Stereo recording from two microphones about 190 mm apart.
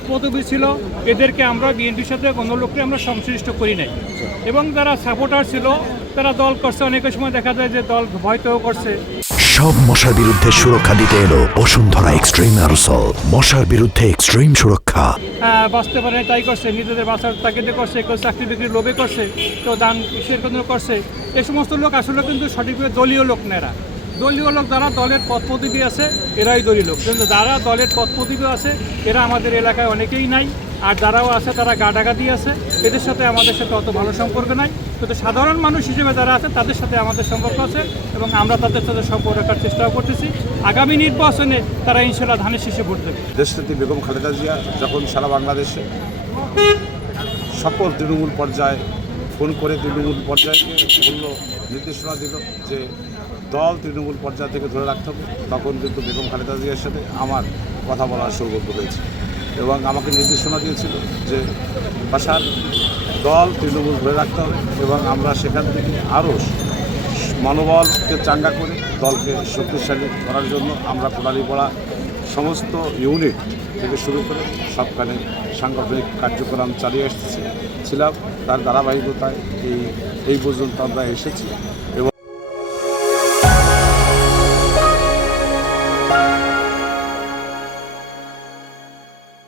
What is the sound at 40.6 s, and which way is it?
Speech, 20° right (ahead or behind).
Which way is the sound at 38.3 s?
20° right (ahead or behind).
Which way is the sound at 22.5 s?
20° right (ahead or behind).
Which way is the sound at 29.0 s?
20° right (ahead or behind).